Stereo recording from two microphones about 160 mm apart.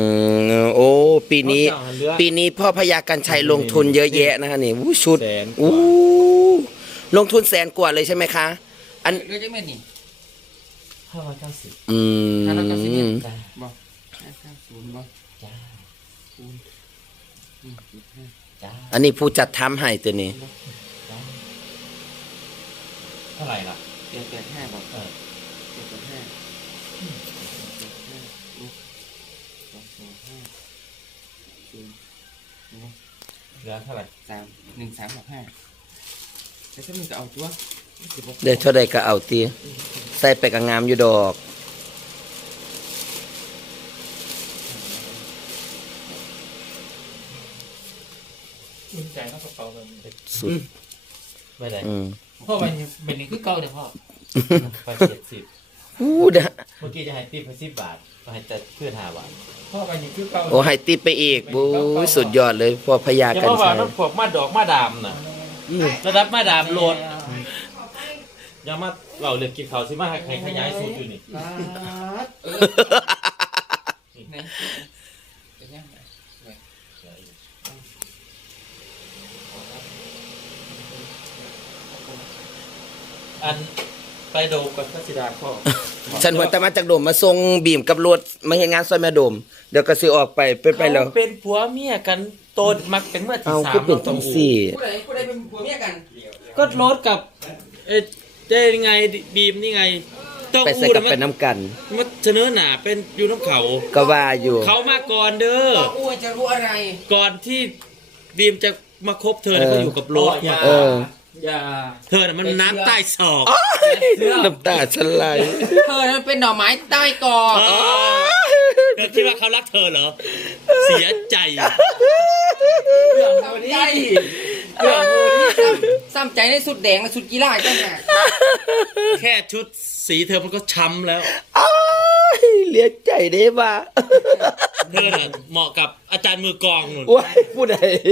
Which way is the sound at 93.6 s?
35° right (ahead or behind).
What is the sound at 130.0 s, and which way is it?
Speech, 90° right.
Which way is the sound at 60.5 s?
10° right (ahead or behind).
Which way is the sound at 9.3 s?
90° right.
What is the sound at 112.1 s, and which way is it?
Speech, 90° right.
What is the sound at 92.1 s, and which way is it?
Speech, 30° right (ahead or behind).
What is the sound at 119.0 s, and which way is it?
Speech, 65° right (ahead or behind).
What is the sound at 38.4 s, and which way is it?
Speech, 15° right (ahead or behind).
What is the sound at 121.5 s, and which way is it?
Speech, 20° right (ahead or behind).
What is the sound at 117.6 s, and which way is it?
Speech, 75° right (ahead or behind).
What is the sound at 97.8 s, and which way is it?
Speech, 90° right.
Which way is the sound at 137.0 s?
20° right (ahead or behind).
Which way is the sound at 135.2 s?
60° right (ahead or behind).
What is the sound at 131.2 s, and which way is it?
Speech, 20° right (ahead or behind).